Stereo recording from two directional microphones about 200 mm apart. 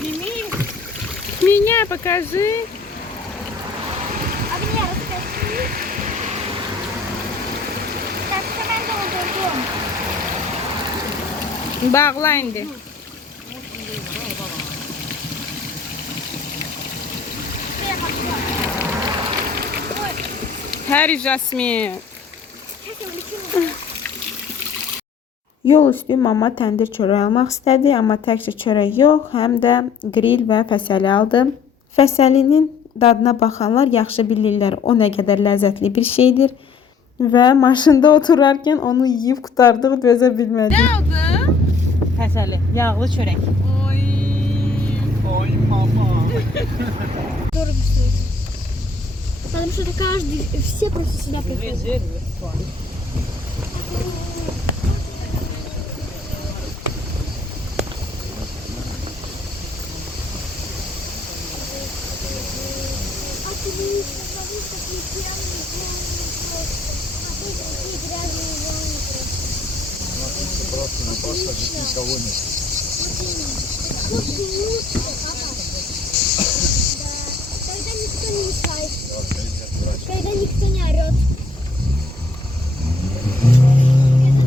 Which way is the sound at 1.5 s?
10° left (ahead or behind).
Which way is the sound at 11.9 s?
15° left (ahead or behind).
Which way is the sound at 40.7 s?
5° left (ahead or behind).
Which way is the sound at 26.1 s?
20° left (ahead or behind).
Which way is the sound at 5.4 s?
45° right (ahead or behind).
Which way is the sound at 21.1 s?
5° left (ahead or behind).